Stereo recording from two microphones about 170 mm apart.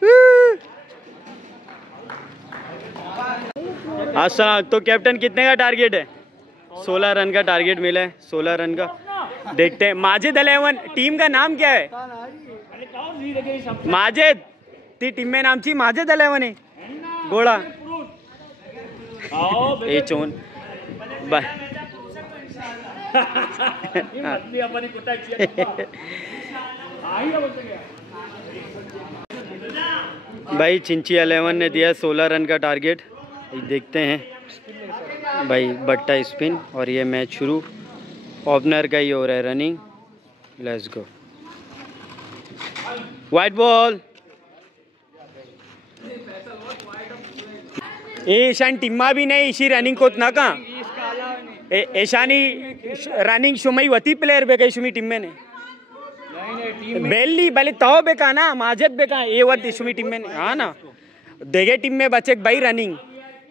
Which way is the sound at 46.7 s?
40° right (ahead or behind).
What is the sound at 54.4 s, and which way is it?
Speech, 30° right (ahead or behind).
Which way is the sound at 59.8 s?
Centre (ahead or behind).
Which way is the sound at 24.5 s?
65° left (ahead or behind).